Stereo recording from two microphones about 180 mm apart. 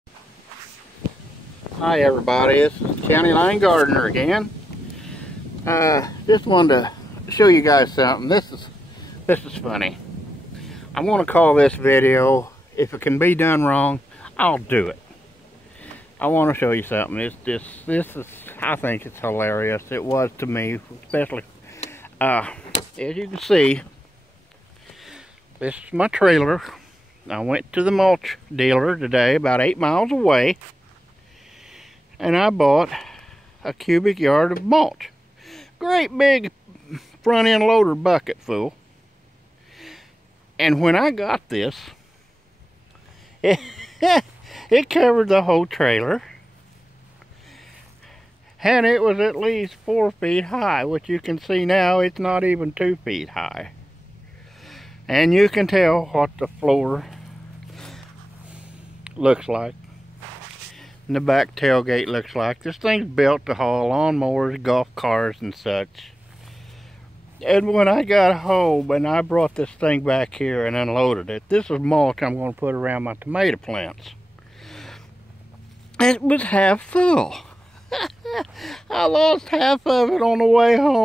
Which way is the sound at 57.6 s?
Centre (ahead or behind).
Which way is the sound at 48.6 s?
5° right (ahead or behind).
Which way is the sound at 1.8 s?
Centre (ahead or behind).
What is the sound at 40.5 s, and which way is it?
Speech, centre (ahead or behind).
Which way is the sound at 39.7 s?
Centre (ahead or behind).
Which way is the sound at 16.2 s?
10° left (ahead or behind).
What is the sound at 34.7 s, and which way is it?
Speech, centre (ahead or behind).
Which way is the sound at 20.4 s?
15° left (ahead or behind).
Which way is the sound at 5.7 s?
15° left (ahead or behind).